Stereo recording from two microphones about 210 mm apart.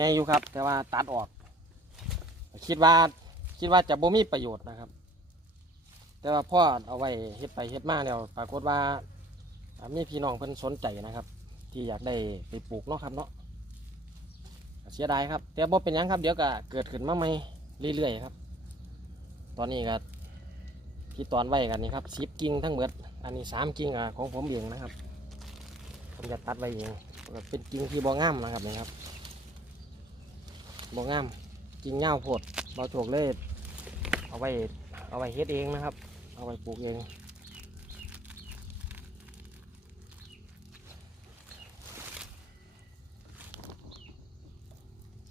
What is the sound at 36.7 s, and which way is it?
Speech, 20° right (ahead or behind).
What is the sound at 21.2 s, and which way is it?
Speech, 20° right (ahead or behind).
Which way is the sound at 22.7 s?
20° right (ahead or behind).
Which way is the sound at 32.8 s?
20° right (ahead or behind).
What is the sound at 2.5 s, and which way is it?
Speech, 20° right (ahead or behind).